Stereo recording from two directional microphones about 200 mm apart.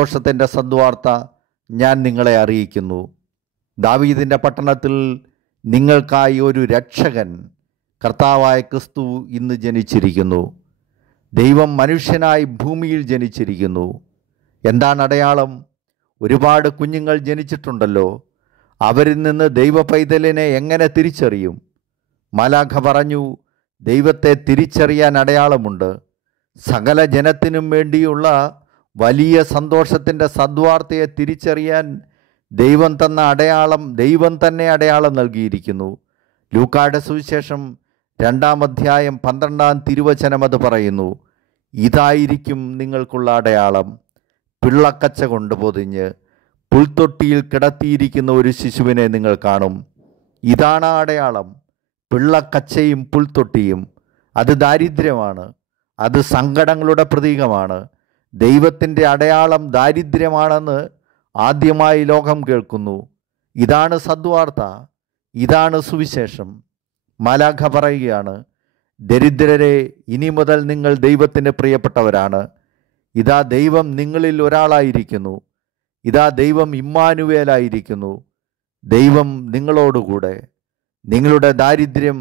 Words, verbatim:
സന്തോഷത്തിൻ്റെ സദ്വാർത്ത ഞാൻ നിങ്ങളെ അറിയിക്കുന്നു. ദാവീദിൻ്റെ പട്ടണത്തിൽ നിങ്ങൾക്കായി ഒരു രക്ഷകൻ, കർത്താവായ ക്രിസ്തു ഇന്ന് ജനിച്ചിരിക്കുന്നു. ദൈവം മനുഷ്യനായി ഭൂമിയിൽ ജനിച്ചിരിക്കുന്നു. എന്താണ് അടയാളം? ഒരുപാട് കുഞ്ഞുങ്ങൾ ജനിച്ചിട്ടുണ്ടല്ലോ. അവരിൽ നിന്ന് ദൈവ പൈതലിനെ എങ്ങനെ തിരിച്ചറിയും? മാലാഖ പറഞ്ഞു, ദൈവത്തെ തിരിച്ചറിയാൻ അടയാളമുണ്ട്. സകല ജനത്തിനും വേണ്ടിയുള്ള വലിയ സന്തോഷത്തിൻ്റെ സദ്വാർത്തയെ തിരിച്ചറിയാൻ ദൈവം തന്ന അടയാളം, ദൈവം തന്നെ അടയാളം നൽകിയിരിക്കുന്നു. ലൂക്കായുടെ സുവിശേഷം രണ്ടാം അധ്യായം പന്ത്രണ്ടാം തിരുവചനം അത് പറയുന്നു. ഇതായിരിക്കും നിങ്ങൾക്കുള്ള അടയാളം: പിള്ളക്കച്ച കൊണ്ട് പൊതിഞ്ഞ് പുൽത്തൊട്ടിയിൽ കിടത്തിയിരിക്കുന്ന ഒരു ശിശുവിനെ നിങ്ങൾ കാണും. ഇതാണ് ആ അടയാളം. പിള്ളക്കച്ചയും പുൽത്തൊട്ടിയും. അത് ദാരിദ്ര്യമാണ്, അത് സങ്കടങ്ങളുടെ പ്രതീകമാണ്. ദൈവത്തിൻ്റെ അടയാളം ദാരിദ്ര്യമാണെന്ന് ആദ്യമായി ലോകം കേൾക്കുന്നു. ഇതാണ് സദ്വാർത്ത, ഇതാണ് സുവിശേഷം. മാലാഖ പറയുകയാണ്, ദരിദ്രരെ, ഇനി മുതൽ നിങ്ങൾ ദൈവത്തിന് പ്രിയപ്പെട്ടവരാണ്. ഇതാ ദൈവം നിങ്ങളിൽ ഒരാളായിരിക്കുന്നു. ഇതാ ദൈവം ഇമ്മാനുവേലായിരിക്കുന്നു. ദൈവം നിങ്ങളോടുകൂടെ. നിങ്ങളുടെ ദാരിദ്ര്യം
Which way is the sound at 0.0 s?
35° right (ahead or behind).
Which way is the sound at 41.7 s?
40° right (ahead or behind).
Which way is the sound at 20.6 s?
40° right (ahead or behind).